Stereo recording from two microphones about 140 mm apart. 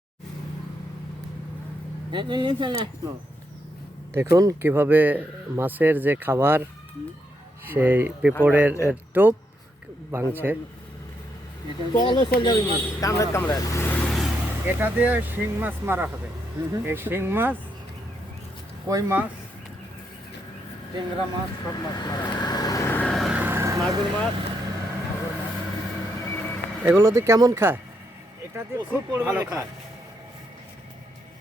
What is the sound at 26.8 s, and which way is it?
Speech, 15° right (ahead or behind).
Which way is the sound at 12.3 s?
90° left.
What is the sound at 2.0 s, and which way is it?
Speech, 35° right (ahead or behind).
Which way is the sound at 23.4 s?
15° right (ahead or behind).